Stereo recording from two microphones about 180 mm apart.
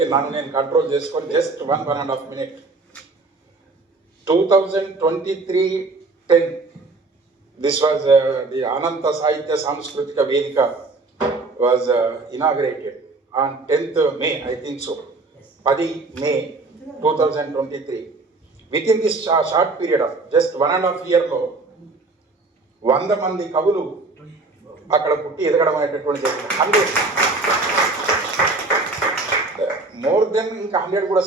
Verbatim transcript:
నన్ను నేను కంట్రోల్ చేసుకొని just one one and half minute two thousand twenty three ten this was the అనంత సాహిత్య సాంస్కృతిక వేదిక was inaugurated on tenth may I think so పది మే two thousand twenty three with in this short period of just one and half ఇయర్లో వంద మంది కవులు అక్కడ పుట్టి ఎదగడం అనేటటువంటి హండ్రెడ్ మోర్ దెన్ ఇంకా హండ్రెడ్ కూడా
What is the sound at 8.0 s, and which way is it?
A man's voice, 15° right (ahead or behind).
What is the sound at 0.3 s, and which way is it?
A man's voice, 20° right (ahead or behind).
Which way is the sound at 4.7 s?
20° right (ahead or behind).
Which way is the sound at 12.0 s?
25° right (ahead or behind).